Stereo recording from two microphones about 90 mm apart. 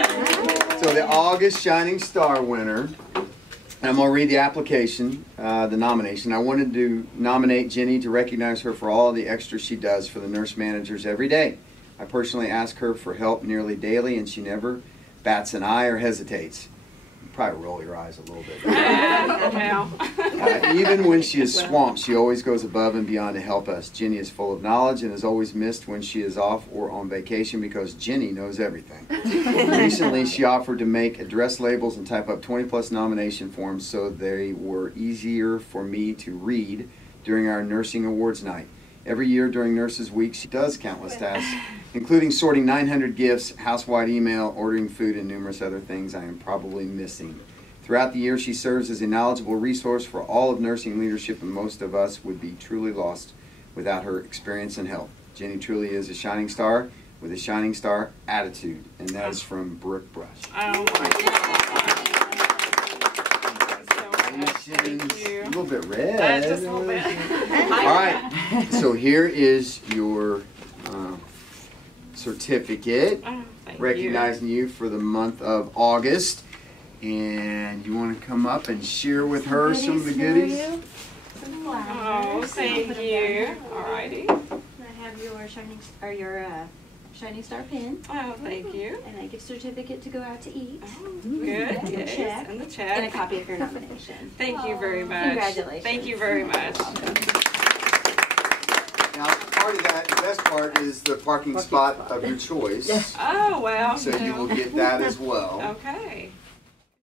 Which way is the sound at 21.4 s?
5° left (ahead or behind).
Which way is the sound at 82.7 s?
Centre (ahead or behind).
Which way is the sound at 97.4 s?
20° right (ahead or behind).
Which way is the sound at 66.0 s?
Centre (ahead or behind).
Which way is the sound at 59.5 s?
5° right (ahead or behind).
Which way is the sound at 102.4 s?
20° left (ahead or behind).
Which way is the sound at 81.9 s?
Centre (ahead or behind).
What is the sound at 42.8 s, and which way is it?
Speech, 5° left (ahead or behind).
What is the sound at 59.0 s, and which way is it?
Speech, 5° right (ahead or behind).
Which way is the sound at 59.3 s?
5° left (ahead or behind).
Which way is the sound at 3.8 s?
10° left (ahead or behind).